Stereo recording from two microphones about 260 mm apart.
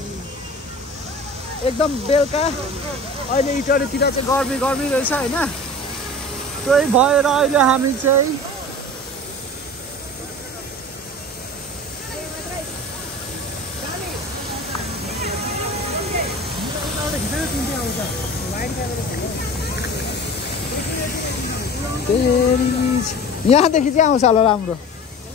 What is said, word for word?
एकदम बेलुका अहिले इटरीतिर चाहिँ गर्मी गर्मी रहेछ हैन त्यही भएर अहिले हामी चाहिँ यहाँदेखि चाहिँ आउँछ होला राम्रो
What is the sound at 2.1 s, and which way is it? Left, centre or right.
Speech, left.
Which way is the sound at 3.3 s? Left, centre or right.
Left.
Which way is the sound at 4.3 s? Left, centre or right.
Centre.